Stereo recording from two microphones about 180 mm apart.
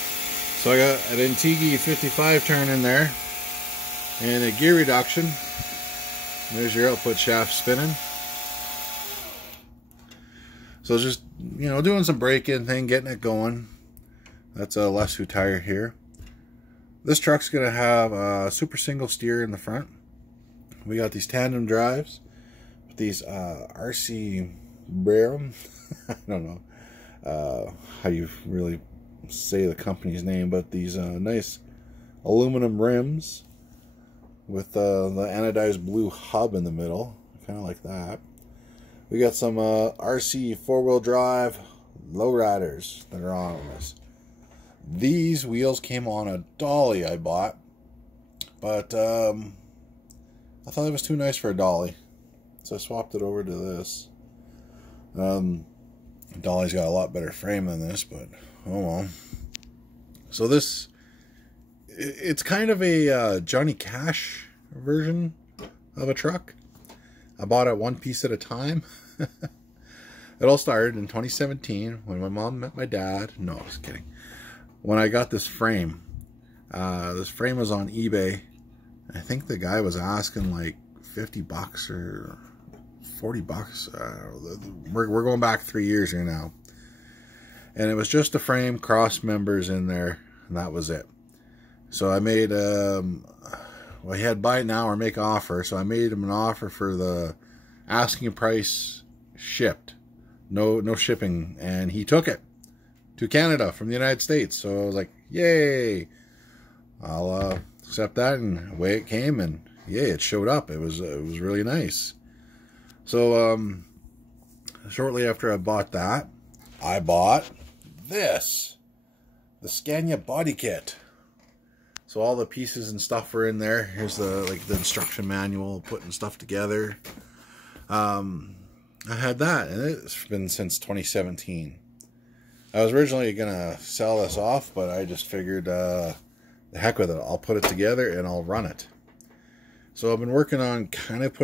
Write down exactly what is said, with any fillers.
So I got an Antigi fifty-five turn in there and a gear reduction. There's your output shaft spinning. So just, you know, doing some break-in thing, getting it going. That's a Lesu tire here. This truck's going to have a super single steer in the front. We got these tandem drives. These uh, R C Bram. I don't know uh, how you really say the company's name, but these uh, nice aluminum rims with uh, the anodized blue hub in the middle. Kind of like that. We got some uh, R C four-wheel drive lowriders that are on this. These wheels came on a dolly I bought, but um, I thought it was too nice for a dolly, so I swapped it over to this. Um, dolly's got a lot better frame than this, but oh well. So this, it's kind of a uh, Johnny Cash version of a truck. I bought it one piece at a time. It all started in twenty seventeen when my mom met my dad. No, I was kidding. When I got this frame, uh, this frame was on eBay. I think the guy was asking like fifty bucks or forty bucks. Uh, we're, we're going back three years here now. And it was just a frame, cross members in there, and that was it. So I made, um, well, he had buy it now or make offer. So I made him an offer for the asking price shipped. No, no shipping. And he took it to Canada from the United States. So I was like, yay. I'll uh, accept that, and away it came, and yeah, it showed up. It was it was really nice. So um, shortly after I bought that, I bought this, the Scania body kit. So all the pieces and stuff are in there. Here's the like the instruction manual, putting stuff together. Um, I had that, and it's been since twenty seventeen. I was originally gonna sell this off, but I just figured, uh, the heck with it. I'll put it together and I'll run it. So I've been working on kind of putting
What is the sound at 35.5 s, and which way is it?
Speech, centre (ahead or behind).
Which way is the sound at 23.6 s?
10° left (ahead or behind).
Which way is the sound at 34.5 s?
20° left (ahead or behind).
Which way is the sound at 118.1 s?
10° left (ahead or behind).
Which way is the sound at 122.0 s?
5° right (ahead or behind).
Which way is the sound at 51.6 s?
5° right (ahead or behind).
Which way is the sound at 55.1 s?
10° left (ahead or behind).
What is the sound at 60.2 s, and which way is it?
Speech, 5° left (ahead or behind).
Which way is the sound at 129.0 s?
Centre (ahead or behind).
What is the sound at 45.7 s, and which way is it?
Speech, 10° left (ahead or behind).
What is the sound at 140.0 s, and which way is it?
Speech, 5° left (ahead or behind).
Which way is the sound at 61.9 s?
Centre (ahead or behind).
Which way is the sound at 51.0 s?
10° left (ahead or behind).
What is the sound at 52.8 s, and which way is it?
Speech, 10° left (ahead or behind).